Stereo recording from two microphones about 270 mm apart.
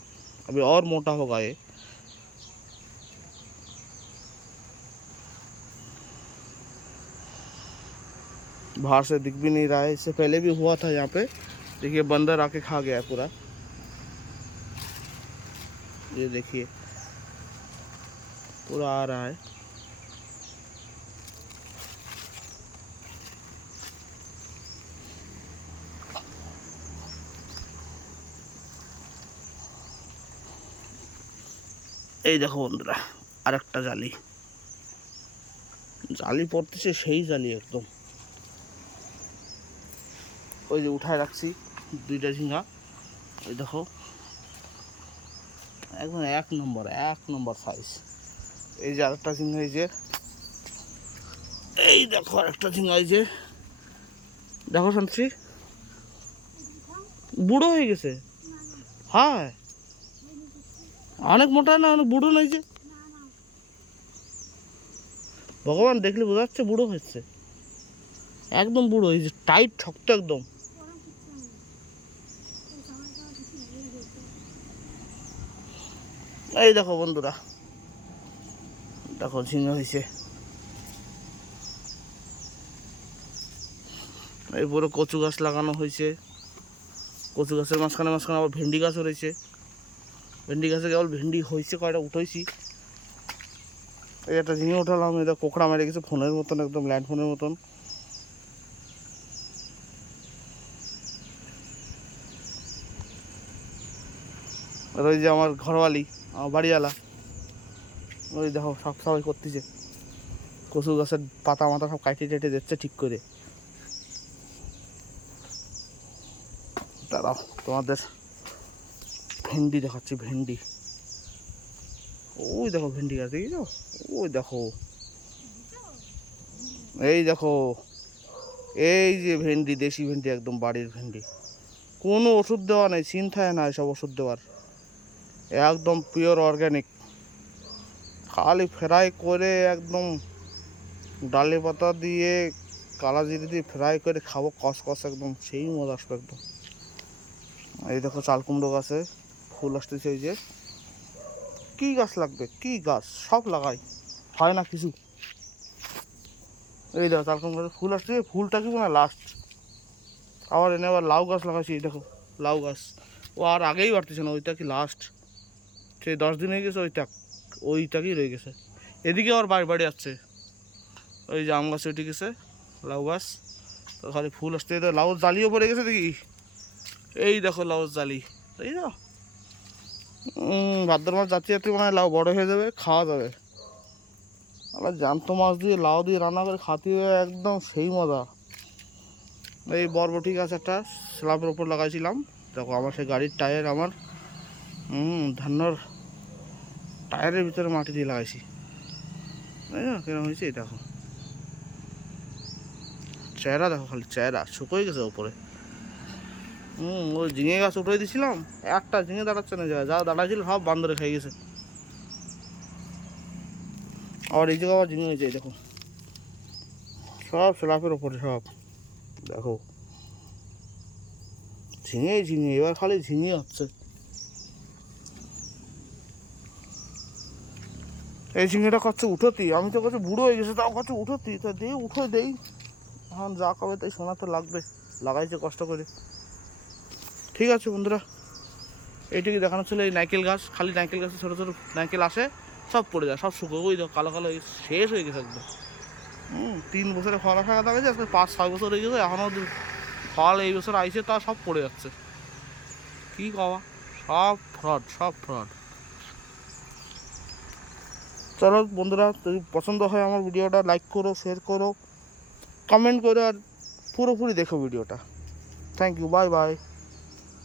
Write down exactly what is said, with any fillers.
अभी और मोटा होगा ये। बाहर से दिख भी नहीं रहा है, इससे पहले भी हुआ था यहाँ पे। देखिए बंदर आके खा गया है पूरा, ये देखिए पूरा आ रहा है। এই দেখো বন্ধুরা আরেকটা জালি, জালি পড়তেছে সেই জালি একদম। ওই যে উঠায় রাখছি দুইটা ঝিঙ্গা, ওই দেখো একদম এক নম্বর এক নম্বর সাইজ। এই যে আরেকটা ঝিঙ্গা, এই যে এই দেখো আরেকটা ঝিঙ্গা, এই যে দেখো শান্তি বুড়ো হয়ে গেছে। হ্যাঁ অনেক মোটা না, অনেক বুড়ো নয়, যে ভগবান দেখলে বোঝা যাচ্ছে বুড়ো হচ্ছে, একদম বুড়ো, এই যে টাইট শক্ত একদম। এই দেখো বন্ধুরা দেখো ঝিঙ্গা হয়েছে, এই পুরো কচু গাছ লাগানো হয়েছে। কচু গাছের মাঝখানে মাঝখানে আবার ভেন্ডি গাছও রয়েছে। ভেন্ডি গাছে কেবল ভেন্ডি হয়েছে কয়টা উঠেছি। এই একটা ঝিঙে উঠালাম, এটা কোকড়া মেরে গেছে ফোনের মতন, একদম ল্যান্ড ফোনের মতন। আর ওই যে আমার ঘরওয়ালি, আমার বাড়িওয়ালা, ওই দেখো সব সবাই করতেছে, কচু গাছের পাতা মাথা সব কাটে টাইটে দিচ্ছে ঠিক করে। দাঁড়াও তোমাদের ভেন্ডি দেখাচ্ছি, ভেন্ডি ওই দেখো ভেন্ডি গাছ দেখেছ, ওই দেখো এই দেখো এই যে ভেন্ডি, দেশি ভেন্ডি একদম বাড়ির ভেন্ডি, কোনো ওষুধ দেওয়া নেই, চিন্তায় না এসব ওষুধ দেওয়ার, একদম পিওর অর্গ্যানিক। খালি ফ্রাই করে একদম ডালে পাতা দিয়ে কালা জিরে দিয়ে ফ্রাই করে খাবো, কষ কষ একদম সেই মজা আসবে একদম। এই দেখো চাল কুমড়ো গাছে ফুল আসতেছে, এই যে কি গাছ লাগবে কি গাছ সব লাগাই, হয় না কিছু। এই দেখো চাল কুমড়ো গাছে ফুল আসতেছে, ফুলটা কি না লাস্ট। আবার এনে আবার লাউ গাছ লাগাইছি, এই দেখো লাউ গাছ, ও আর আগেই বাড়তেছে না, ওইটা কি লাস্ট, সেই দশ দিন হয়ে গেছে, ওইটা ওইটাকেই রয়ে গেছে। এদিকে আবার বাড়ি বাড়ি আসছে, ওই যে আম গাছে উঠে গেছে লাউ গাছ, তো খালি ফুল আসতে। লাউ জালিও পড়ে গেছে দেখি, এই দেখো লাউ জালি, তাই না ভাদ্র মাছ যাচ্ছে যাতে মনে হয় লাউ বড় হয়ে যাবে, খাওয়া যাবে। আমরা জ্যান্ত মাছ দিয়ে লাউ দিয়ে রান্না করে খাতে একদম সেই মজা। এই বরবটি গাছ একটা স্ল্যাবের ওপর লাগাইছিলাম, দেখো আমার সেই গাড়ির টায়ার, আমার হুম ধান্নর টায়ারের ভিতরে মাটি দিয়ে লাগাইছি, তাই না কেন হয়েছে। এই দেখো চেহারা দেখো, খালি চেহারা শুকিয়ে গেছে উপরে। হুম ওই ঝিঙে গাছ উঠে দিয়েছিলাম, একটা ঝিঙে দাঁড়াচ্ছে না, যা দাঁড়াচ্ছিল সব বান্দরে খেয়ে গেছে। আবার এই জায়গায় আবার ঝিঙে হয়েছে, দেখো সব স্ল্যাপের ওপরে সব, দেখো ঝিঙে ঝিঙে, এবার খালি ঝিঙে হচ্ছে। এই ঝিঙেটা কাছে উঠোতি, আমি তো কাছে বুড়ো হয়ে গেছে, তাও কাছে উঠোতি, তা দিয়ে উঠে দেই, এখন যা কবে তাই শোনা তো লাগবে, লাগাইছে কষ্ট করে। ঠিক আছে বন্ধুরা, এইটাকে দেখানো ছিল। এই নারকেল গাছ, খালি নারকেল গাছে ছোটো ছোটো নারকেল আসে, সব পড়ে যায়, সব শুকো, ওই কালো কালো শেষ হয়ে গেছে একদম। হুম তিন বছরে ফল আসা দেখা গেছে, আজকে পাঁচ ছয় বছর হয়ে গেছে, এখনও ফল এই বছর আইসে, তা সব পড়ে যাচ্ছে। কী কওয়া, সব ফ্রড, সব ফ্রড। চলো বন্ধুরা, যদি পছন্দ হয় আমার ভিডিওটা লাইক করো, শেয়ার করো, কমেন্ট করো, আর পুরোপুরি দেখো ভিডিওটা। Thank you, bye bye.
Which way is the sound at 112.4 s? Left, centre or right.
Centre.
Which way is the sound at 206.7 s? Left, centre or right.
Centre.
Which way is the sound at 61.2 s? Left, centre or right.
Centre.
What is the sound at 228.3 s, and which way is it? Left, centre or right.
Speech, centre.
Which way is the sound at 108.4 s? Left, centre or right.
Centre.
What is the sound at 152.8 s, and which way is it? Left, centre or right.
Speech, centre.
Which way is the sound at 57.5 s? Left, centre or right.
Centre.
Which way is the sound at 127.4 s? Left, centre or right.
Left.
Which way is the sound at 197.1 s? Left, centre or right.
Centre.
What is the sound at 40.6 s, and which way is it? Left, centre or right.
Speech, centre.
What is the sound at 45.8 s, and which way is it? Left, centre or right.
Speech, centre.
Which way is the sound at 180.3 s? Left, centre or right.
Centre.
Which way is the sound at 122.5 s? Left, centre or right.
Centre.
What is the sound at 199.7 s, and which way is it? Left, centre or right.
Speech, centre.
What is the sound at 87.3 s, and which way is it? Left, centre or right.
Speech, centre.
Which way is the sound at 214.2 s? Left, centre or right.
Centre.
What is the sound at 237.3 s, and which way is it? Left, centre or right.
Speech, centre.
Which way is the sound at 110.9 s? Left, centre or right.
Left.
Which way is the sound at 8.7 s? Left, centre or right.
Centre.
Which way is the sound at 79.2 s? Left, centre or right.
Centre.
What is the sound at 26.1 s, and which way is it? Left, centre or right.
Boat, centre.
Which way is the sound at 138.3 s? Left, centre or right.
Centre.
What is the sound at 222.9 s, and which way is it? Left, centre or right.
Speech, centre.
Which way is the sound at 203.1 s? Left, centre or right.
Centre.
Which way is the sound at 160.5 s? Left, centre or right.
Centre.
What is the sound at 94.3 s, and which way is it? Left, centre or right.
Speech, centre.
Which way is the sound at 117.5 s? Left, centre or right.
Centre.